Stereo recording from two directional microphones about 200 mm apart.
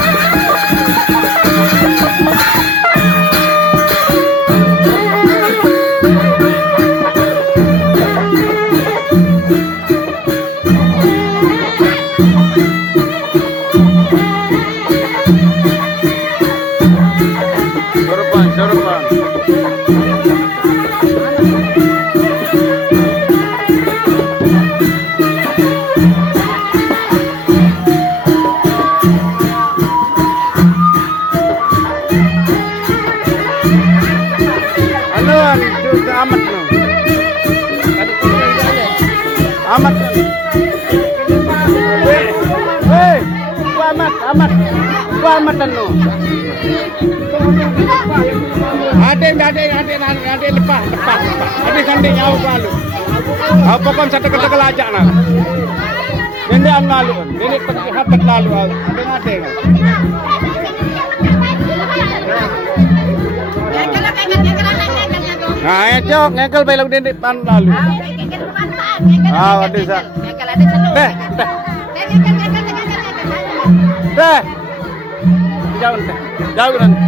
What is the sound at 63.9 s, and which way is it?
Music, 60° left (ahead or behind).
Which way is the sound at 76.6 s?
5° right (ahead or behind).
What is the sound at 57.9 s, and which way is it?
Speech, 45° right (ahead or behind).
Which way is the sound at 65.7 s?
30° right (ahead or behind).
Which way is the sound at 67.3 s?
30° right (ahead or behind).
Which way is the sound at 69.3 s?
5° right (ahead or behind).